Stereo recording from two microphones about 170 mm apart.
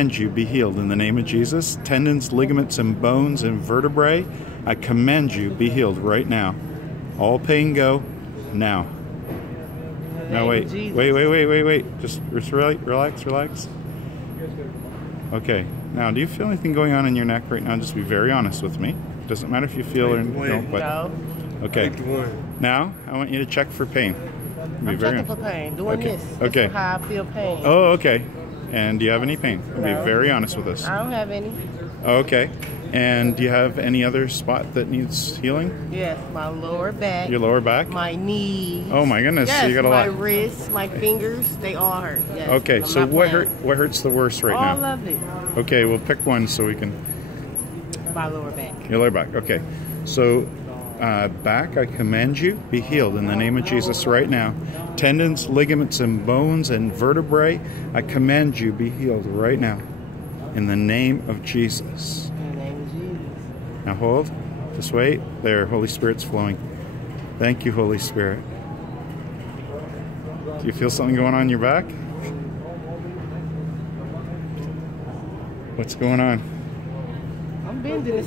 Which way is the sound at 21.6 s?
45° left (ahead or behind).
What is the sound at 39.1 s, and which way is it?
Speech, 60° left (ahead or behind).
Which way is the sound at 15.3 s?
45° left (ahead or behind).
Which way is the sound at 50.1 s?
70° left (ahead or behind).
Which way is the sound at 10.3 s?
40° left (ahead or behind).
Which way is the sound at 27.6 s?
50° left (ahead or behind).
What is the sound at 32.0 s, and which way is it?
Speech, 50° left (ahead or behind).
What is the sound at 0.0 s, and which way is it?
Speech, 50° left (ahead or behind).